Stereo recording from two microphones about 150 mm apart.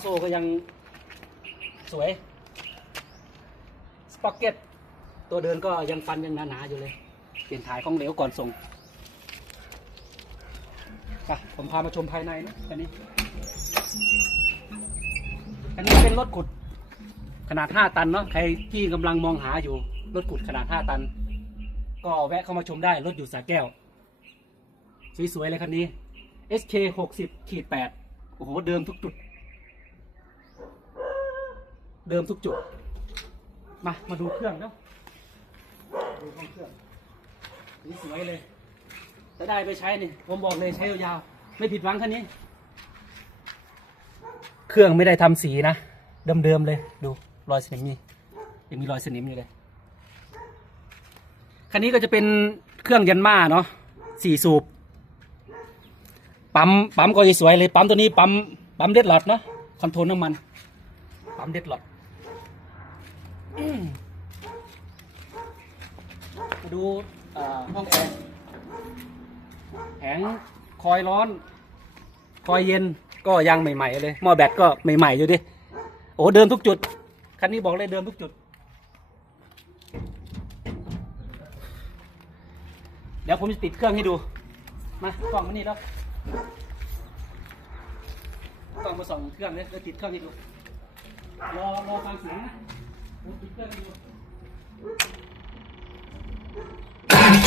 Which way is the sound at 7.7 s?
Centre (ahead or behind).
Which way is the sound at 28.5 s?
10° right (ahead or behind).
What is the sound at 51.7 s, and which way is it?
Speech, centre (ahead or behind).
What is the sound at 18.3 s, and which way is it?
A man's voice, 15° right (ahead or behind).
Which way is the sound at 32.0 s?
35° right (ahead or behind).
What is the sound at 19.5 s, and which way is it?
A man's voice, 35° right (ahead or behind).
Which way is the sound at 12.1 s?
20° left (ahead or behind).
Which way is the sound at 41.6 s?
20° left (ahead or behind).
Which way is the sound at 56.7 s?
40° left (ahead or behind).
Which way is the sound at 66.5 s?
5° right (ahead or behind).